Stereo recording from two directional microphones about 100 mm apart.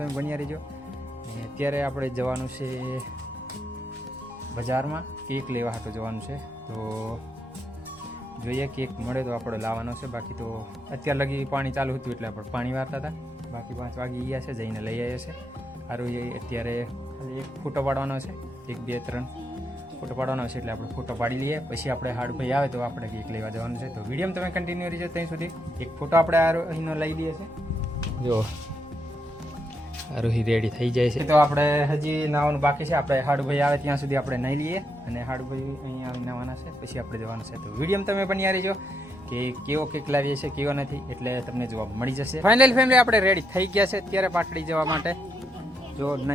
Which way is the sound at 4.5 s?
25° right (ahead or behind).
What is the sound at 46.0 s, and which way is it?
Speech, 25° right (ahead or behind).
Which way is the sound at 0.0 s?
20° right (ahead or behind).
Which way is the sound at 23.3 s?
25° right (ahead or behind).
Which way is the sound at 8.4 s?
20° right (ahead or behind).